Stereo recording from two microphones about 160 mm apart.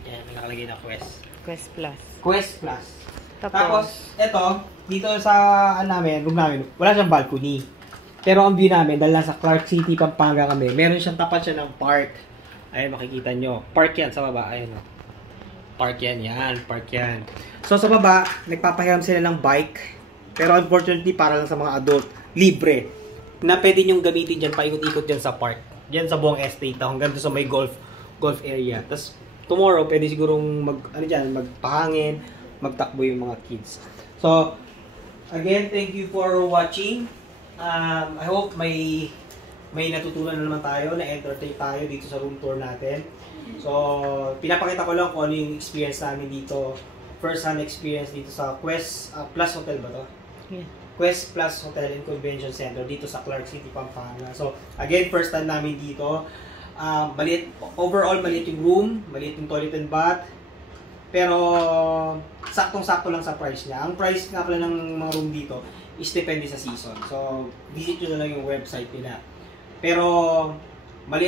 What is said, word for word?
Yan, nakalagay na Quest. Quest Plus. Quest Plus. Tapos, Tapos ito, dito sa ano namin, room namin, wala siyang balcony. Pero ang view namin, dahil nasa Clark City, Pampanga kami, meron siyang tapat siya ng park. Ayan, makikita nyo. Park yan sa baba. Ayan, o. Park yan, yan. Park yan. So, sa baba, nagpapahiram sila ng bike. Pero unfortunately, para lang sa mga adult, libre. Na pwede nyong gamitin dyan, paikot-ikot dyan sa park. Dyan sa buong estate, hanggang doon sa may golf golf area. Tapos, tomorrow, pwede sigurong mag, ano dyan, magpahangin, magtakbo yung mga kids. So, again, thank you for watching. Um, I hope may may natutunan na naman tayo, na-entertain tayo dito sa room tour natin. So, pinapakita ko lang kung ano yung experience namin dito. First-hand experience dito sa Quest uh, Plus Hotel ba to? Yeah. Quest Plus Hotel and Convention Center dito sa Clark City, Pampanga. So, again, first-hand namin dito. Um, maliit, overall, maliit yung room, maliit yung toilet and bath. Pero, saktong-sakto lang sa price niya. Ang price nga pala ng mga room dito is depende sa season. So, visit nyo na lang yung website nila. Pero, maliit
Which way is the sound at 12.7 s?
35° right (ahead or behind).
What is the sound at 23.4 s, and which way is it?
Speech, 25° right (ahead or behind).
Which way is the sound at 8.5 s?
20° right (ahead or behind).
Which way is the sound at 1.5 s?
15° left (ahead or behind).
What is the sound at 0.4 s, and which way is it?
Speech, 70° left (ahead or behind).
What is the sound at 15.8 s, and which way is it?
Speech, 35° right (ahead or behind).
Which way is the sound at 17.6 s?
65° right (ahead or behind).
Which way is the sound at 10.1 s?
60° right (ahead or behind).